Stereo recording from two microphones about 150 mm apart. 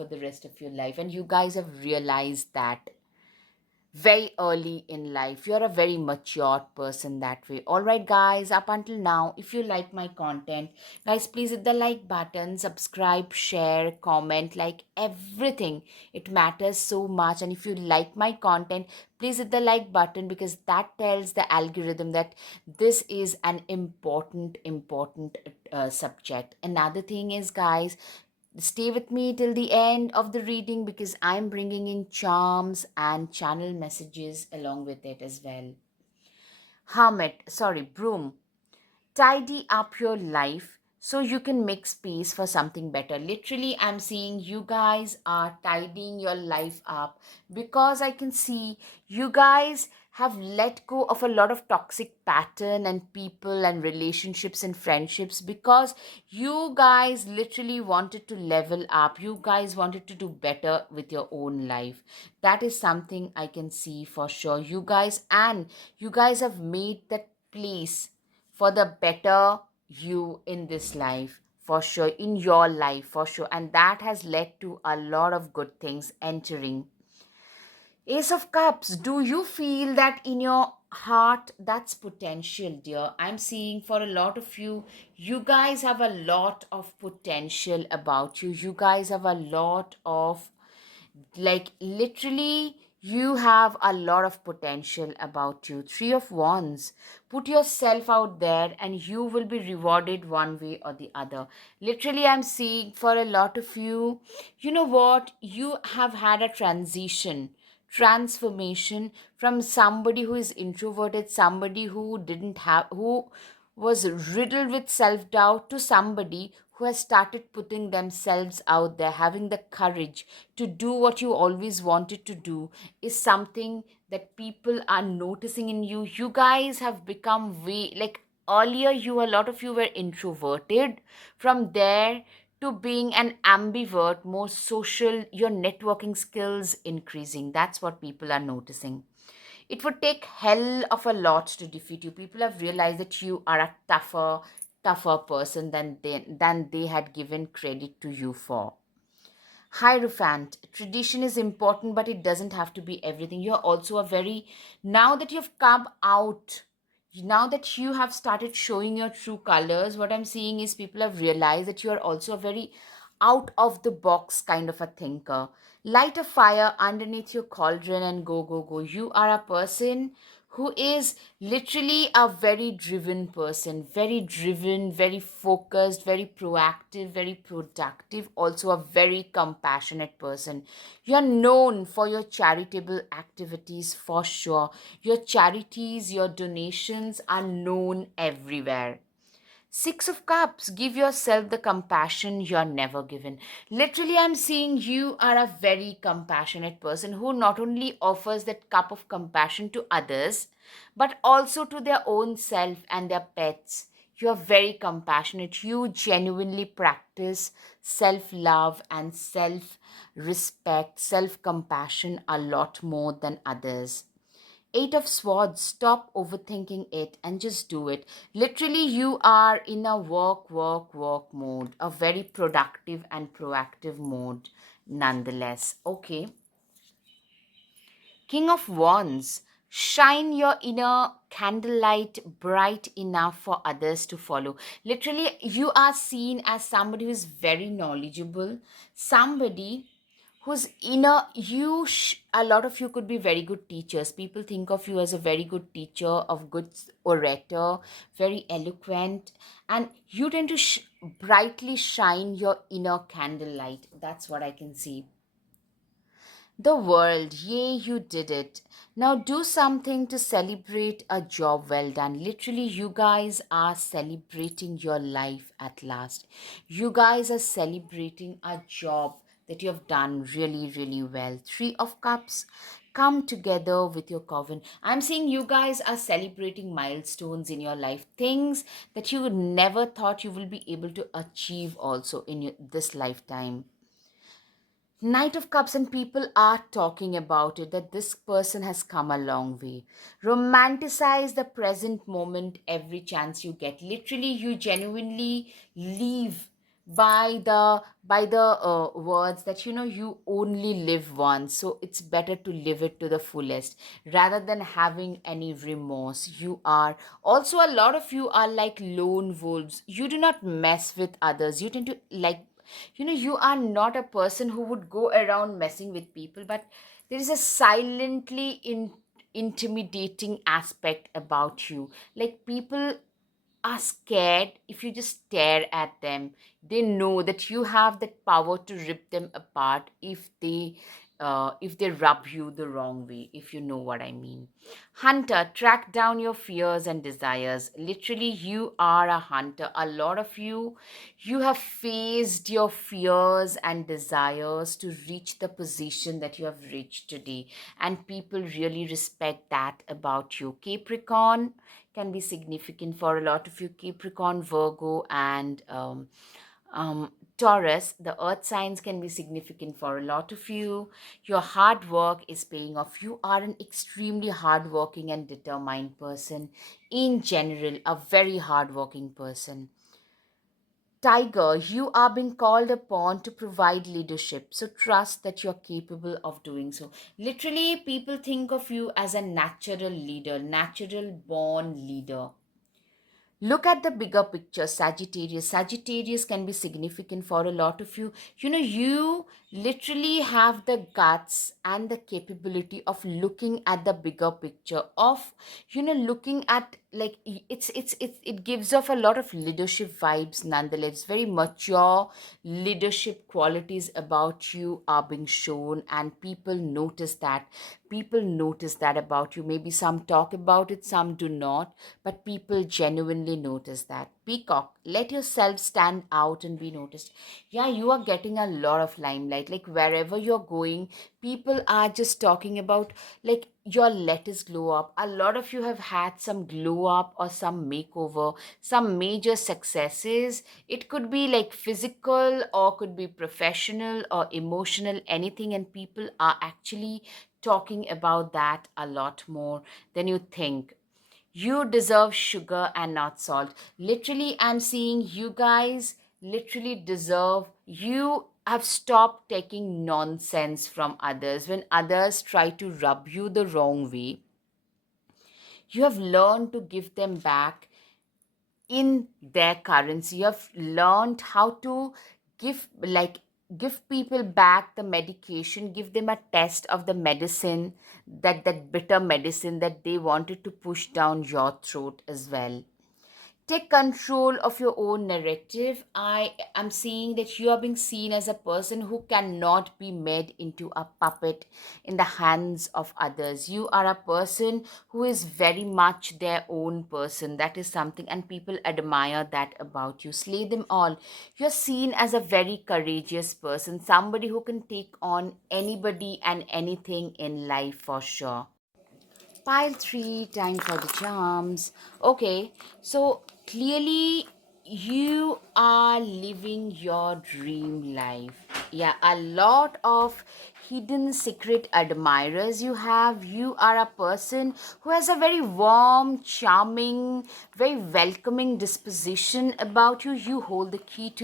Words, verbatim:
for the rest of your life. And you guys have realized that very early in life. You're a very mature person that way. All right, guys, up until now, if you like my content, guys, please hit the like button, subscribe, share, comment, like everything. It matters so much. And if you like my content, please hit the like button, because that tells the algorithm that this is an important, important uh, subject. Another thing is, guys, stay with me till the end of the reading, because I'm bringing in charms and channel messages along with it as well. Hermit, sorry, Broom. Tidy up your life so you can make space for something better. Literally, I'm seeing you guys are tidying your life up, because I can see you guys have let go of a lot of toxic pattern and people and relationships and friendships, because you guys literally wanted to level up. You guys wanted to do better with your own life. That is something I can see for sure. You guys, and you guys have made that place for the better you in this life. For sure, in your life, for sure. And that has led to a lot of good things entering. Ace of Cups, do you feel that in your heart that's potential, dear? I'm seeing for a lot of you, you guys have a lot of potential about you. You guys have a lot of, like, literally, you have a lot of potential about you. Three of Wands. Put yourself out there and you will be rewarded one way or the other. Literally, I'm seeing for a lot of you, you know what? You have had a transition. transformation from somebody who is introverted, somebody who didn't have, who was riddled with self-doubt, to somebody who has started putting themselves out there, having the courage to do what you always wanted to do, is something that people are noticing in you. You guys have become way, like earlier you, a lot of you were introverted. From there to being an ambivert, more social, your networking skills increasing. That's what people are noticing. It would take hell of a lot to defeat you. People have realized that you are a tougher, tougher person than they, than they had given credit to you for. Hierophant, tradition is important, but it doesn't have to be everything. You're also a very, now that you've come out, now that you have started showing your true colors, what I'm seeing is people have realized that you are also a very out of the box kind of a thinker. Light a fire underneath your cauldron and go, go, go. You are a person who is literally a very driven person, very driven, very focused, very proactive, very productive, also a very compassionate person. You're known for your charitable activities for sure. Your charities, your donations are known everywhere. Six of Cups, give yourself the compassion you're never given. Literally, I'm seeing you are a very compassionate person who not only offers that cup of compassion to others, but also to their own self and their pets. You're very compassionate. You genuinely practice self-love and self-respect, self-compassion a lot more than others. Eight of Swords, stop overthinking it and just do it. Literally, you are in a work, work, work mode. A very productive and proactive mode nonetheless. Okay. King of Wands, shine your inner candlelight bright enough for others to follow. Literally, you are seen as somebody who is very knowledgeable. Somebody whose inner, you, sh- a lot of you could be very good teachers. People think of you as a very good teacher, of good orator, very eloquent. And you tend to sh- brightly shine your inner candlelight. That's what I can see. The World, yay, you did it. Now do something to celebrate a job well done. Literally, you guys are celebrating your life at last. You guys are celebrating a job that you have done really, really well. Three of Cups, come together with your coven. I'm saying you guys are celebrating milestones in your life, things that you never thought you will be able to achieve also in your, this lifetime. Knight of Cups, and people are talking about it, that this person has come a long way. Romanticize the present moment every chance you get. Literally, you genuinely live by the by the uh, words that you know you only live once, so it's better to live it to the fullest rather than having any remorse. You are also, a lot of you are like lone wolves. You do not mess with others. You tend to like, you know you are not a person who would go around messing with people, but there is a silently in, intimidating aspect about you. Like, people are scared if you just stare at them. They know that you have that power to rip them apart if they uh, if they rub you the wrong way, if you know what I mean. Hunter, track down your fears and desires. Literally, you are a hunter. A lot of you, you have faced your fears and desires to reach the position that you have reached today. And people really respect that about you. Capricorn can be significant for a lot of you. Capricorn, Virgo, and um, um, Taurus, the earth signs, can be significant for a lot of you. Your hard work is paying off. You are an extremely hardworking and determined person. In general, a very hardworking person. Tiger, you are being called upon to provide leadership. So trust that you're capable of doing so. Literally, people think of you as a natural leader, natural born leader. Look at the bigger picture, Sagittarius. Sagittarius can be significant for a lot of you. You know, you literally have the guts and the capability of looking at the bigger picture, of, you know, looking at, like, it's, it's, it's, it gives off a lot of leadership vibes nonetheless. Very mature leadership qualities about you are being shown, and people notice that. People notice that about you. Maybe some talk about it, some do not, but people genuinely notice that. Peacock, let yourself stand out and be noticed. Yeah, you are getting a lot of limelight. Like, wherever you're going, people are just talking about, like, your lettuce glow up. A lot of you have had some glow up or some makeover, some major successes. It could be like physical or could be professional or emotional, anything, and people are actually talking about that a lot more than you think. You deserve sugar and not salt. Literally, I'm seeing you guys literally deserve, you have stopped taking nonsense from others. When others try to rub you the wrong way, you have learned to give them back in their currency. You have learned how to give, like, give people back the medication, give them a test of the medicine, that that bitter medicine that they wanted to push down your throat as well. Take control of your own narrative. I am seeing that you are being seen as a person who cannot be made into a puppet in the hands of others. You are a person who is very much their own person. That is something, and people admire that about you. Slay them all. You're seen as a very courageous person, somebody who can take on anybody and anything in life for sure. Pile three, time for the charms. Okay, so clearly you are living your dream life. Yeah, a lot of hidden secret admirers you have. You are a person who has a very warm, charming, very welcoming disposition about you. You hold the key to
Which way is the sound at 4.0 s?
25° left (ahead or behind).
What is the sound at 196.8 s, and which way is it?
A woman's voice, 20° left (ahead or behind).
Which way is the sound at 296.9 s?
35° left (ahead or behind).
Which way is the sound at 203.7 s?
20° left (ahead or behind).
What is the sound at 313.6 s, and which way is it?
A woman's voice, 5° left (ahead or behind).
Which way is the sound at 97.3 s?
30° left (ahead or behind).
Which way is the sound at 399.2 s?
20° left (ahead or behind).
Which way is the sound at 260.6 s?
25° left (ahead or behind).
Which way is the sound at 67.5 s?
35° left (ahead or behind).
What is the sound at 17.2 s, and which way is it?
A woman's voice, 30° left (ahead or behind).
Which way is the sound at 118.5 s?
30° left (ahead or behind).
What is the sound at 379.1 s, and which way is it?
A woman's voice, 40° left (ahead or behind).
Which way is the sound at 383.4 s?
25° left (ahead or behind).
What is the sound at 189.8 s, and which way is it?
A woman's voice, 10° left (ahead or behind).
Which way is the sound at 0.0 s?
45° left (ahead or behind).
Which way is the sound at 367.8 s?
30° left (ahead or behind).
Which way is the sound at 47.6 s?
25° left (ahead or behind).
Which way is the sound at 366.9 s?
40° left (ahead or behind).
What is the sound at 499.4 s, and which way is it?
A child's voice, 20° left (ahead or behind).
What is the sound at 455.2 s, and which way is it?
Speech, 35° left (ahead or behind).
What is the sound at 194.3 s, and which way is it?
A woman's voice, 50° left (ahead or behind).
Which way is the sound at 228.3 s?
5° left (ahead or behind).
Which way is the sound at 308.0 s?
40° left (ahead or behind).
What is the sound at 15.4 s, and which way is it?
A woman's voice, 45° left (ahead or behind).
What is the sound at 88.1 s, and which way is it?
Speech, 30° left (ahead or behind).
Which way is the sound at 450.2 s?
10° left (ahead or behind).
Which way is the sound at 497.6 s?
15° left (ahead or behind).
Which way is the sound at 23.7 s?
40° left (ahead or behind).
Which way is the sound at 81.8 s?
45° left (ahead or behind).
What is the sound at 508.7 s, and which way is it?
Speech, 40° left (ahead or behind).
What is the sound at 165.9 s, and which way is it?
A woman's voice, 20° left (ahead or behind).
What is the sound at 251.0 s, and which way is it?
A woman's voice, 25° left (ahead or behind).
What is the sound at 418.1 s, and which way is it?
Speech, 25° left (ahead or behind).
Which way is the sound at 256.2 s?
25° left (ahead or behind).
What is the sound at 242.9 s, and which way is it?
A woman's voice, 45° left (ahead or behind).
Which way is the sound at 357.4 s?
5° left (ahead or behind).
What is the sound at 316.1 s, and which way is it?
A woman's voice, 5° left (ahead or behind).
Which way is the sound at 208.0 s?
30° left (ahead or behind).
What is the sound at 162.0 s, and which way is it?
Speech, 45° left (ahead or behind).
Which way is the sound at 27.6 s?
25° left (ahead or behind).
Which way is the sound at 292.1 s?
40° left (ahead or behind).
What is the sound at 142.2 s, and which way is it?
Speech, 25° left (ahead or behind).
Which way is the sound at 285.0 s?
30° left (ahead or behind).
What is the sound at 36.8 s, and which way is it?
A woman's voice, 20° left (ahead or behind).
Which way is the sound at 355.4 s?
Centre (ahead or behind).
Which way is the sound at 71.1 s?
25° left (ahead or behind).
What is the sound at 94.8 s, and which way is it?
A woman's voice, 20° left (ahead or behind).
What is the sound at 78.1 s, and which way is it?
Speech, 20° left (ahead or behind).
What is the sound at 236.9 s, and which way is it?
A woman's voice, 45° left (ahead or behind).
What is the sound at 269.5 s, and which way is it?
A woman's voice, 50° left (ahead or behind).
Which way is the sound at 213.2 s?
25° left (ahead or behind).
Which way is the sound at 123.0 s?
25° left (ahead or behind).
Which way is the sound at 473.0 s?
15° left (ahead or behind).